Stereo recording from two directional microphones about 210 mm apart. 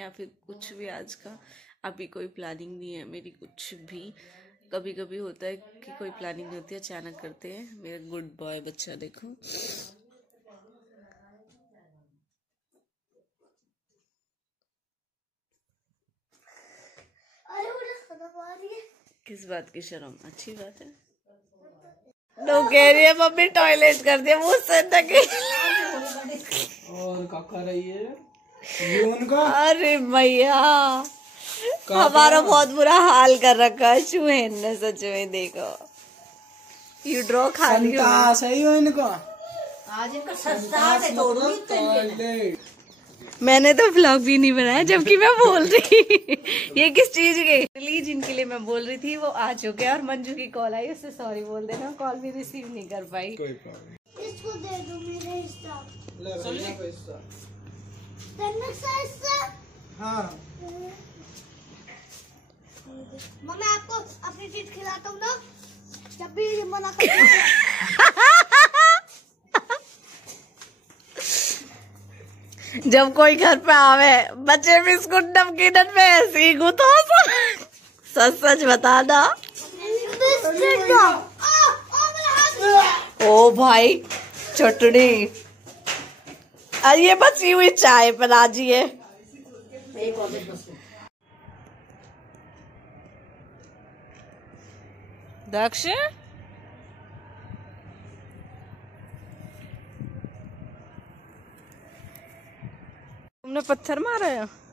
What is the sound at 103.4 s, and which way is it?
A woman's voice, 5° right (ahead or behind).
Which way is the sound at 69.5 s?
5° left (ahead or behind).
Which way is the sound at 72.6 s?
15° left (ahead or behind).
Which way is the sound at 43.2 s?
10° left (ahead or behind).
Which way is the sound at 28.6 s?
10° right (ahead or behind).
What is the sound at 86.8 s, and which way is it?
A woman's voice, 5° left (ahead or behind).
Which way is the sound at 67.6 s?
Centre (ahead or behind).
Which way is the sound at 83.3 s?
10° left (ahead or behind).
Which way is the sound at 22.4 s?
Centre (ahead or behind).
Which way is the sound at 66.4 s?
10° left (ahead or behind).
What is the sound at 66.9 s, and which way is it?
Speech, 10° right (ahead or behind).